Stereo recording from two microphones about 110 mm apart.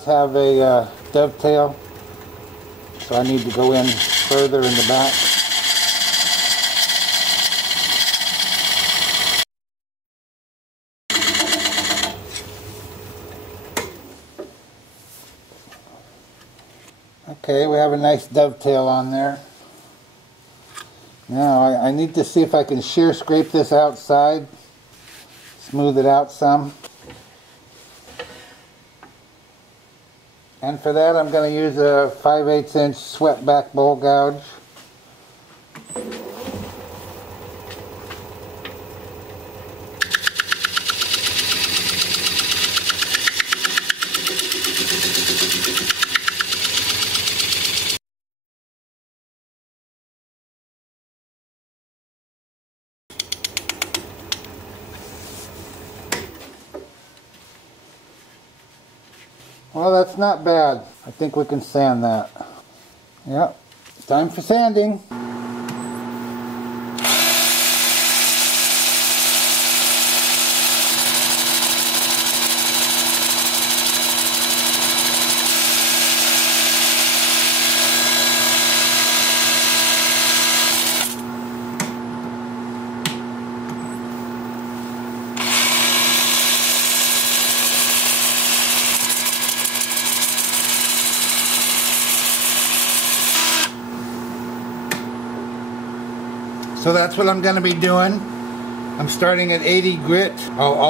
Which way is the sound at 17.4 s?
25° left (ahead or behind).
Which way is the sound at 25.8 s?
40° left (ahead or behind).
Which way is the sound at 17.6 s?
35° left (ahead or behind).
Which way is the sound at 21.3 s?
50° left (ahead or behind).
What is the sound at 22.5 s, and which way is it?
Speech, 40° left (ahead or behind).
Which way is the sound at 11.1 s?
25° left (ahead or behind).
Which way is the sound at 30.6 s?
25° left (ahead or behind).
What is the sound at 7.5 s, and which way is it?
Engine, 25° left (ahead or behind).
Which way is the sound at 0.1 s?
45° left (ahead or behind).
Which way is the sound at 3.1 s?
30° left (ahead or behind).